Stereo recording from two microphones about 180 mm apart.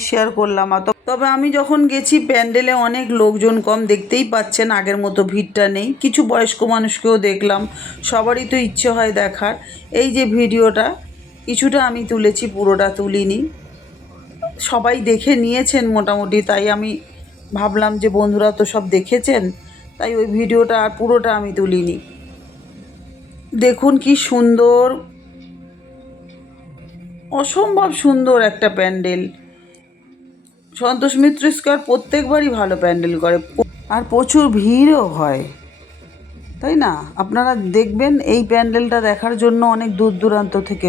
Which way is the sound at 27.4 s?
10° left (ahead or behind).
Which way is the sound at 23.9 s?
10° left (ahead or behind).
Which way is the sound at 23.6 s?
30° left (ahead or behind).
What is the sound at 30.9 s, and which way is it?
A woman's voice, 5° left (ahead or behind).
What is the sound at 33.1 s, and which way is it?
Speech, 35° left (ahead or behind).